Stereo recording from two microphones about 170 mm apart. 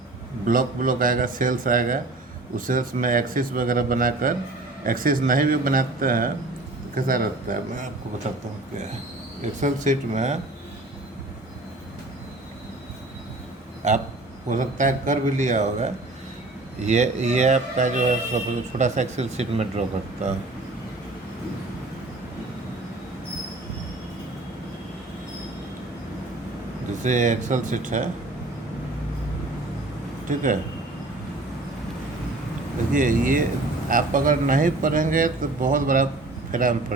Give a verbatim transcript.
Block block आएगा, sales आएगा, उस सेल्स में एक्सिस वगैरह बनाकर, एक्सिस नहीं भी बनाते हैं तो कैसा रहता है मैं आपको बताता हूँ कि एक्सेल सीट में आप हो सकता है कर भी लिया होगा। ये ये आपका जो है सब छोटा सा एक्सेल सीट में ड्रॉ करता हूँ। जैसे एक्सेल सीट है, ठीक है। देखिए ये आप अगर नहीं पढ़ेंगे तो बहुत बड़ा फेरा में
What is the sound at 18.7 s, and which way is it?
Speech, 45° right (ahead or behind).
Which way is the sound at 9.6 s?
45° right (ahead or behind).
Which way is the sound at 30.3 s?
50° right (ahead or behind).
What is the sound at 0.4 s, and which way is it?
A man's voice, 55° right (ahead or behind).